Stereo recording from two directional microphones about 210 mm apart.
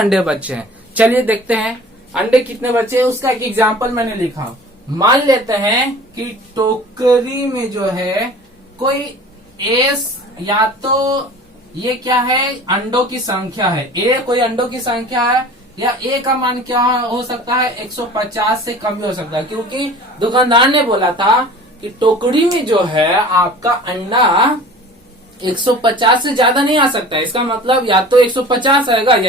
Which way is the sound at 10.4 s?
20° right (ahead or behind).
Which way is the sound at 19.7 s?
20° right (ahead or behind).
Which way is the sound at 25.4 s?
20° right (ahead or behind).